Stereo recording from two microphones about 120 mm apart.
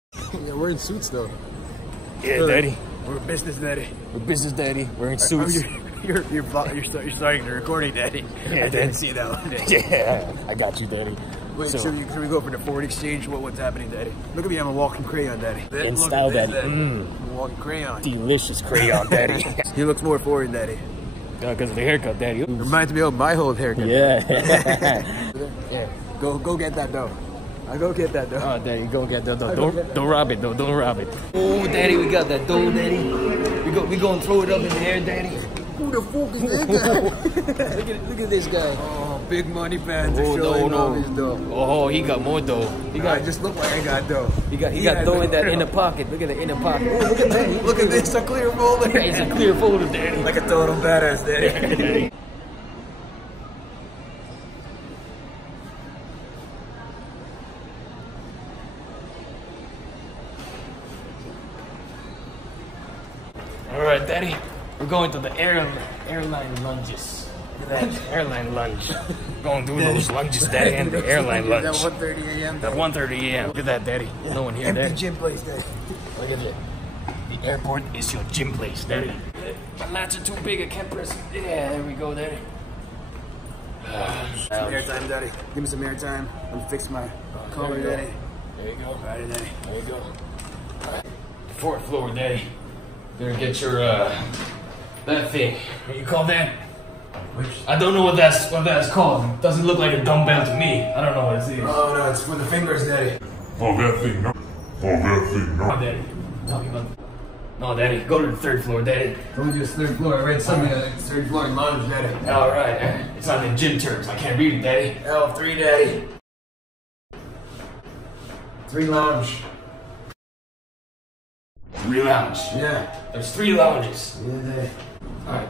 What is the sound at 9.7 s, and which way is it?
A man's voice, 30° right (ahead or behind).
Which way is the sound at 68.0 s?
10° left (ahead or behind).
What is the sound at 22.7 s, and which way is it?
Speech, 15° left (ahead or behind).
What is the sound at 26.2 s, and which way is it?
Speech, 30° right (ahead or behind).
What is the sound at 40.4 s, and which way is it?
Speech, centre (ahead or behind).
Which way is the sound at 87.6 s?
35° left (ahead or behind).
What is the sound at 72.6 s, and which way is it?
A man's voice, 10° right (ahead or behind).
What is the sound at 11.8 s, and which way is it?
Speech, 30° left (ahead or behind).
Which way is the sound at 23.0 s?
5° right (ahead or behind).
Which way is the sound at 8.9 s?
25° left (ahead or behind).